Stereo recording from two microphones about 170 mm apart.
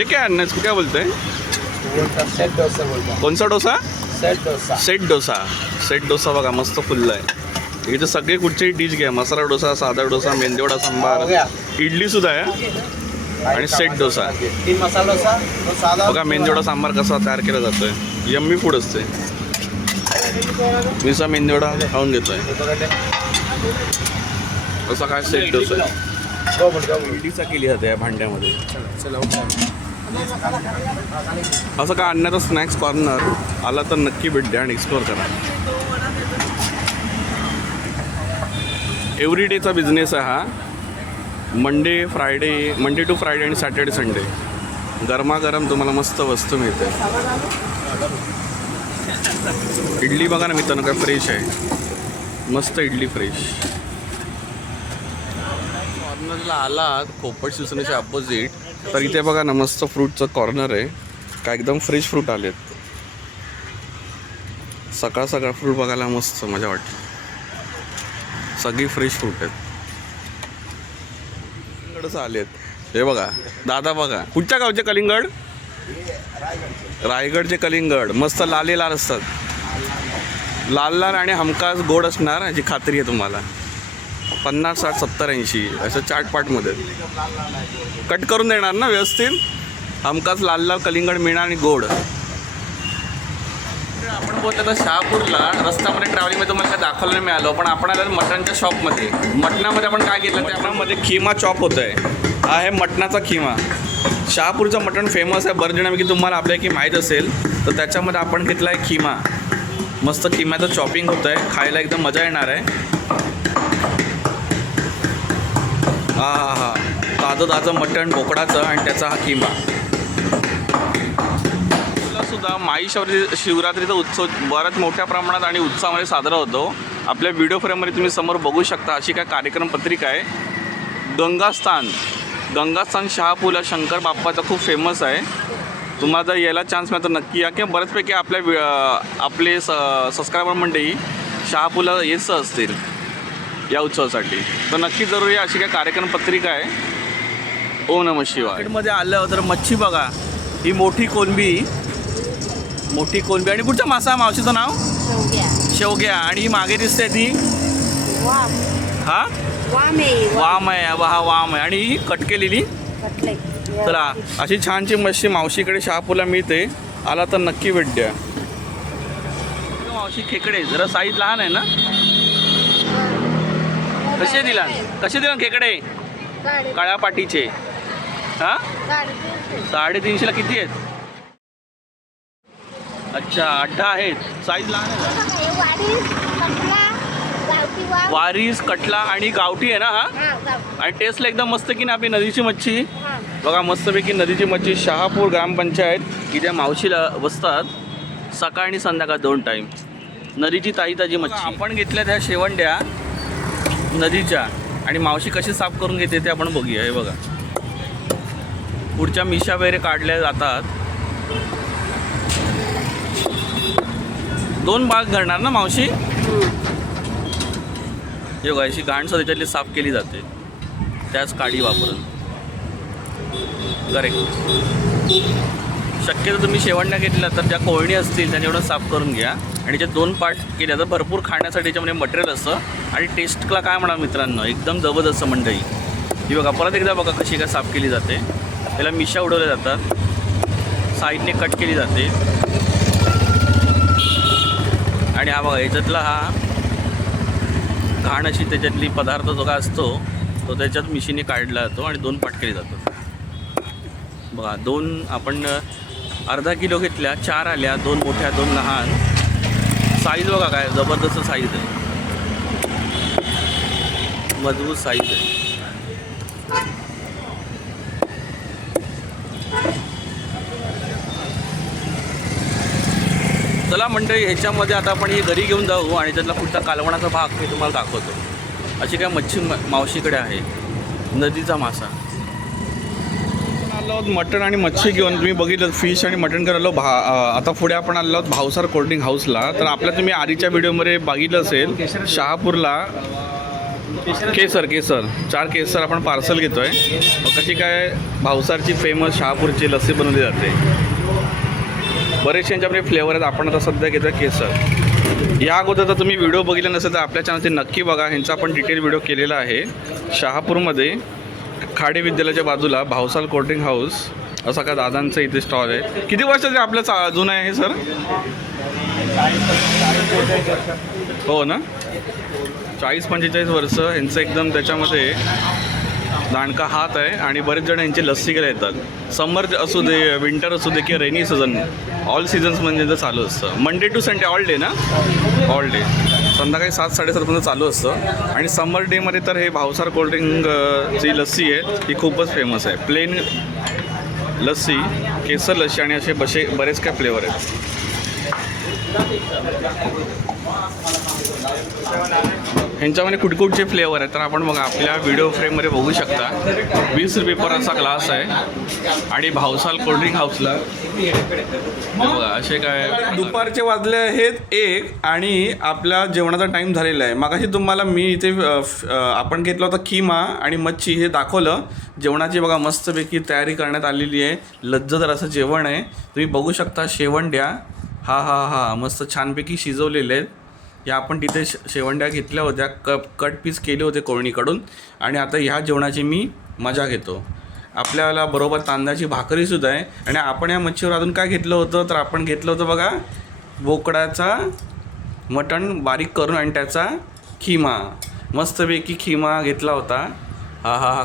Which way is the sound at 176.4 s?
20° left (ahead or behind).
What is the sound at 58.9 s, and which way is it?
Speech, 20° right (ahead or behind).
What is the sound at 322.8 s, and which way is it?
Speech, 10° left (ahead or behind).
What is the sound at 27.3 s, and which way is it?
Speech, 40° left (ahead or behind).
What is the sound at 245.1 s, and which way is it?
Speech, centre (ahead or behind).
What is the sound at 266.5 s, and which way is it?
Speech, 30° left (ahead or behind).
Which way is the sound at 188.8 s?
Centre (ahead or behind).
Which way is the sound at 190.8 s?
5° left (ahead or behind).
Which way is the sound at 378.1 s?
5° left (ahead or behind).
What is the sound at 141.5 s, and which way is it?
Speech, 5° left (ahead or behind).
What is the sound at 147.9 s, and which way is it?
Speech, 5° left (ahead or behind).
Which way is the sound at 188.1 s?
5° left (ahead or behind).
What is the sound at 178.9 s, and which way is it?
Speech, 15° left (ahead or behind).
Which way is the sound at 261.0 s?
20° left (ahead or behind).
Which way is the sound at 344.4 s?
5° left (ahead or behind).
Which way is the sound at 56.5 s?
10° left (ahead or behind).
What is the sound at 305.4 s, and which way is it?
A man's voice, centre (ahead or behind).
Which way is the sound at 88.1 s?
5° left (ahead or behind).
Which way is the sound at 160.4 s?
Centre (ahead or behind).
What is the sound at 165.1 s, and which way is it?
Speech, centre (ahead or behind).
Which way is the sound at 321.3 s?
5° left (ahead or behind).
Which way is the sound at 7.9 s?
Centre (ahead or behind).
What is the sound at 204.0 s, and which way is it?
Speech, 10° right (ahead or behind).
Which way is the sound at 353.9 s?
Centre (ahead or behind).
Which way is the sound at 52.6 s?
10° left (ahead or behind).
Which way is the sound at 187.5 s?
20° left (ahead or behind).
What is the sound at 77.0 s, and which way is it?
Speech, 5° left (ahead or behind).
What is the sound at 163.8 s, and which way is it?
Speech, centre (ahead or behind).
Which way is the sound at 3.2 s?
5° left (ahead or behind).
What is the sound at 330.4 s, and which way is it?
A man's voice, 5° left (ahead or behind).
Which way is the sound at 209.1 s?
Centre (ahead or behind).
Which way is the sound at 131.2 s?
5° left (ahead or behind).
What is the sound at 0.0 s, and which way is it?
Speech, centre (ahead or behind).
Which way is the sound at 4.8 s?
Centre (ahead or behind).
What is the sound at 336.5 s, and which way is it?
A man's voice, 10° left (ahead or behind).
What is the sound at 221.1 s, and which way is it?
Speech, centre (ahead or behind).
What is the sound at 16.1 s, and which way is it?
Speech, 5° left (ahead or behind).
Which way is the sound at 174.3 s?
Centre (ahead or behind).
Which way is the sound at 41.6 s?
10° left (ahead or behind).